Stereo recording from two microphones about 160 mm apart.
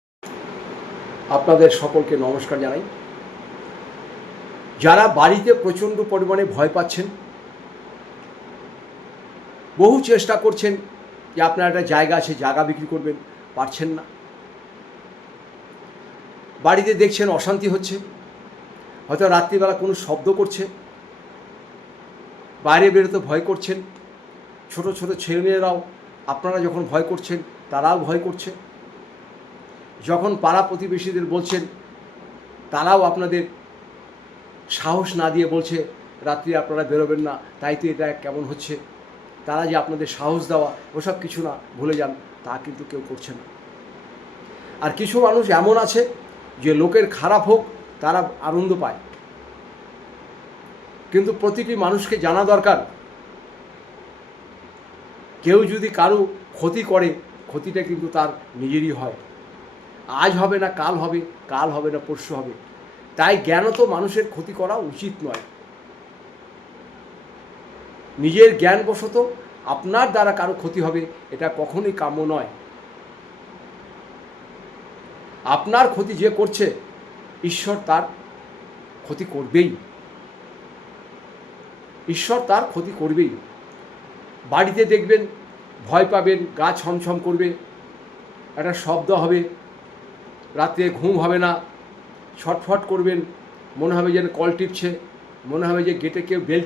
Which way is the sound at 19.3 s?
15° right (ahead or behind).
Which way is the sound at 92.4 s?
15° right (ahead or behind).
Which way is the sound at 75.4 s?
10° right (ahead or behind).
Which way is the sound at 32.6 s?
10° right (ahead or behind).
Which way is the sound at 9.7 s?
5° right (ahead or behind).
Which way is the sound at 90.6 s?
Centre (ahead or behind).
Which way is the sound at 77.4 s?
10° right (ahead or behind).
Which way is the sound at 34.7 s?
10° right (ahead or behind).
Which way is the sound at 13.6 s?
10° right (ahead or behind).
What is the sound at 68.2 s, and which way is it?
A man's voice, 10° right (ahead or behind).